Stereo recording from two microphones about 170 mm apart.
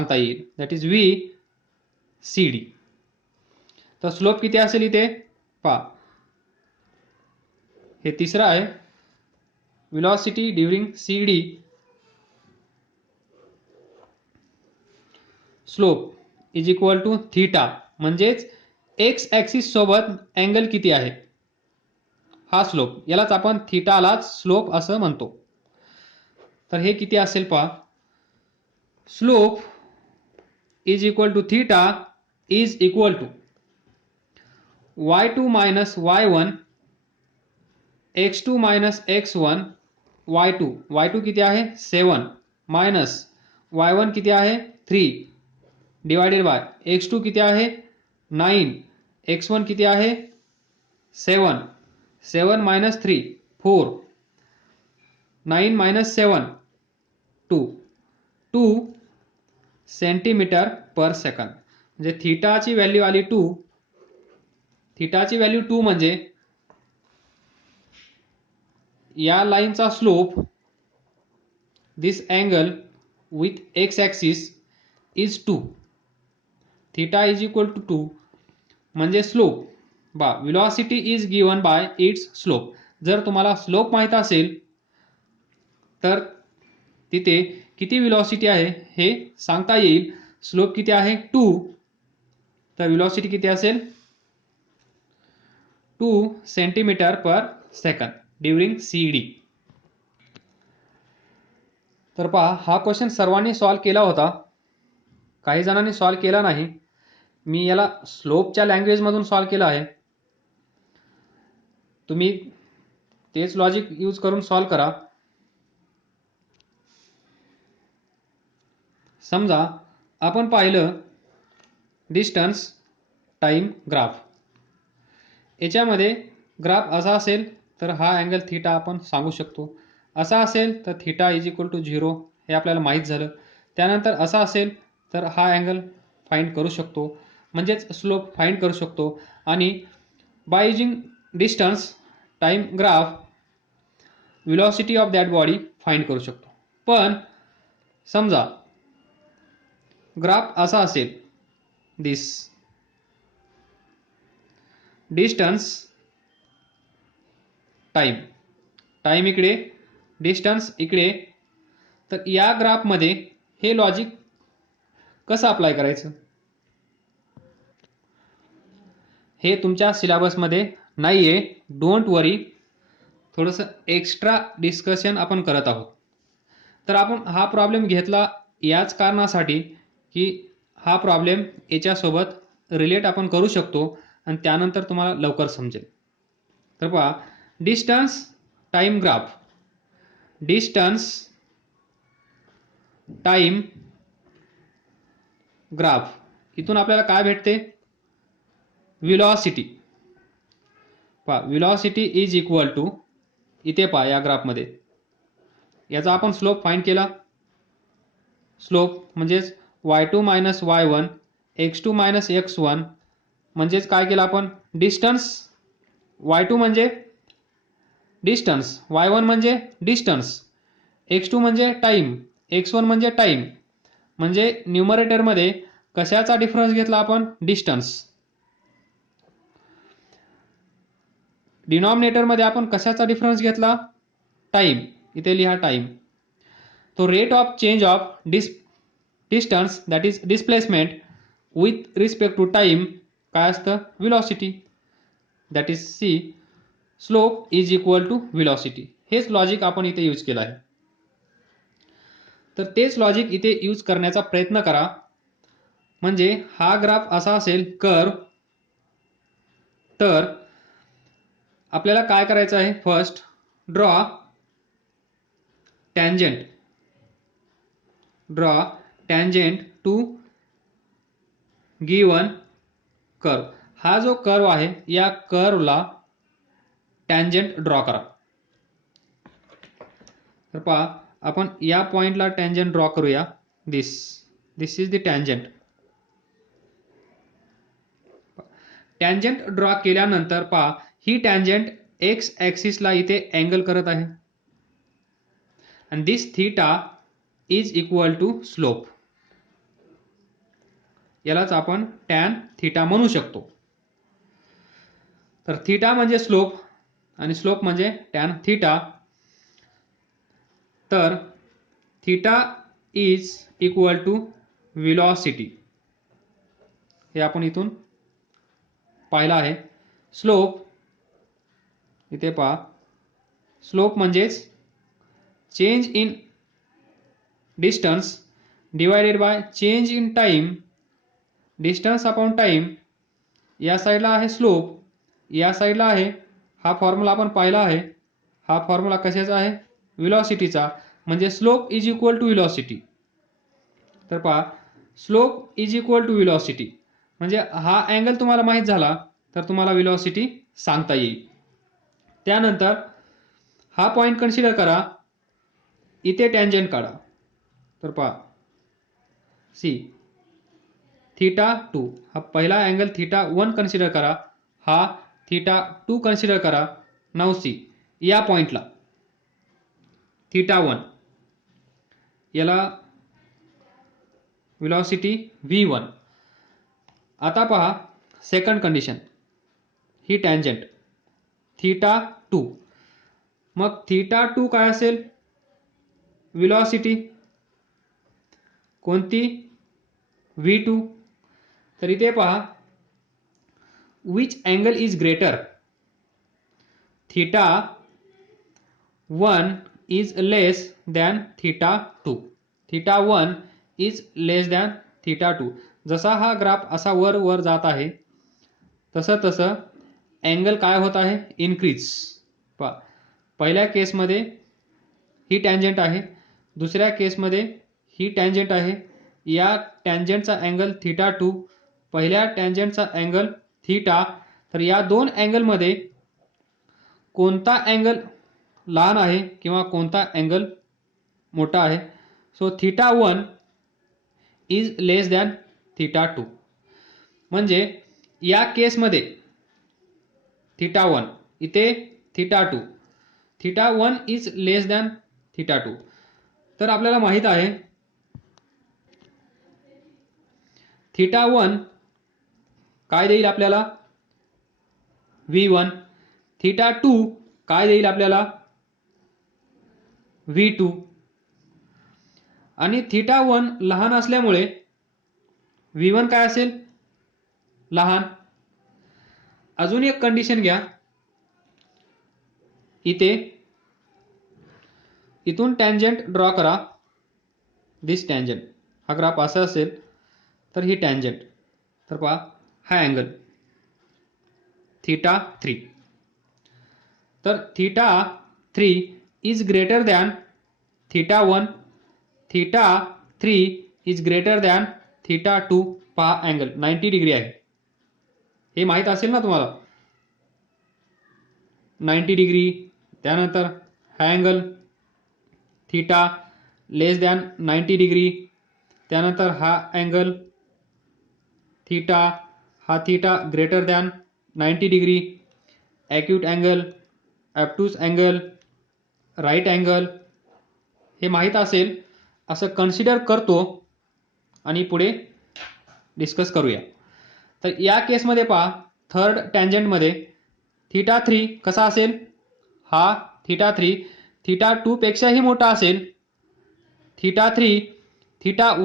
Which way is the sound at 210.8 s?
45° right (ahead or behind).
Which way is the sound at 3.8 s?
35° right (ahead or behind).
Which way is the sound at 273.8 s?
45° right (ahead or behind).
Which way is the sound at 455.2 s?
40° right (ahead or behind).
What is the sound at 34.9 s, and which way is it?
Speech, 45° right (ahead or behind).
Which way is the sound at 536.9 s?
30° right (ahead or behind).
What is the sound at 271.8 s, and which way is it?
Speech, 50° right (ahead or behind).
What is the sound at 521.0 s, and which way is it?
Speech, 35° right (ahead or behind).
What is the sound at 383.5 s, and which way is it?
Speech, 45° right (ahead or behind).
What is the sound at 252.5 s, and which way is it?
Speech, 35° right (ahead or behind).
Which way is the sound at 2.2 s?
40° right (ahead or behind).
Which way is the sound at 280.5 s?
50° right (ahead or behind).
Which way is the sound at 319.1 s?
40° right (ahead or behind).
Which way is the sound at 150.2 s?
45° right (ahead or behind).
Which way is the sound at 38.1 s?
40° right (ahead or behind).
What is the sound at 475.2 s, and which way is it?
Speech, 35° right (ahead or behind).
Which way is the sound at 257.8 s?
50° right (ahead or behind).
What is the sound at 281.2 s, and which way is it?
Speech, 50° right (ahead or behind).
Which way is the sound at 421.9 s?
35° right (ahead or behind).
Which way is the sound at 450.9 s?
40° right (ahead or behind).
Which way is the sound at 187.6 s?
45° right (ahead or behind).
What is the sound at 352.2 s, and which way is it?
Speech, 40° right (ahead or behind).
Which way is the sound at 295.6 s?
50° right (ahead or behind).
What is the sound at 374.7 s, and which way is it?
Speech, 45° right (ahead or behind).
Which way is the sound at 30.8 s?
50° right (ahead or behind).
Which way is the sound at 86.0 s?
45° right (ahead or behind).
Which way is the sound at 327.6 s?
45° right (ahead or behind).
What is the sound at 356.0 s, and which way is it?
Speech, 40° right (ahead or behind).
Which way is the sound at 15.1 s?
35° right (ahead or behind).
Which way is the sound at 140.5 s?
40° right (ahead or behind).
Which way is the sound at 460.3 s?
40° right (ahead or behind).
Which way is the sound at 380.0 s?
35° right (ahead or behind).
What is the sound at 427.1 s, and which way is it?
Speech, 35° right (ahead or behind).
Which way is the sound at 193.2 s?
45° right (ahead or behind).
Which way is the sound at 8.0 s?
40° right (ahead or behind).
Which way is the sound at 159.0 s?
45° right (ahead or behind).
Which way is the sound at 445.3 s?
40° right (ahead or behind).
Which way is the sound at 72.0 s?
35° right (ahead or behind).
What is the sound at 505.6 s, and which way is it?
Speech, 35° right (ahead or behind).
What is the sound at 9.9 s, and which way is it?
Speech, 25° right (ahead or behind).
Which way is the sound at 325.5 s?
40° right (ahead or behind).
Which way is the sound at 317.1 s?
50° right (ahead or behind).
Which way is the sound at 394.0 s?
40° right (ahead or behind).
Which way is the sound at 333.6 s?
40° right (ahead or behind).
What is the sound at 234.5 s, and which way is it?
Speech, 40° right (ahead or behind).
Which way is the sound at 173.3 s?
65° right (ahead or behind).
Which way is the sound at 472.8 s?
35° right (ahead or behind).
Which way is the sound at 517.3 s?
35° right (ahead or behind).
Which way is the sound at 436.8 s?
35° right (ahead or behind).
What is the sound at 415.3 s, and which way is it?
Speech, 40° right (ahead or behind).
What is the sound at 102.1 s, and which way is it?
Speech, 35° right (ahead or behind).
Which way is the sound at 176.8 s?
50° right (ahead or behind).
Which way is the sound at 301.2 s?
50° right (ahead or behind).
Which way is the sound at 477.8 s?
35° right (ahead or behind).